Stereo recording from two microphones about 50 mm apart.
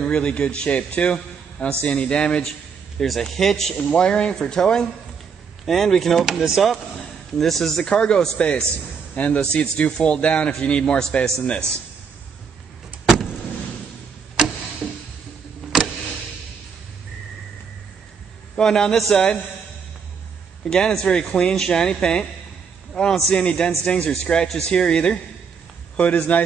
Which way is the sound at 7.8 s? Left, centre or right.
Centre.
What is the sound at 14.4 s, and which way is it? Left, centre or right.
Tick-tock, centre.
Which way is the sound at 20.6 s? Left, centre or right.
Centre.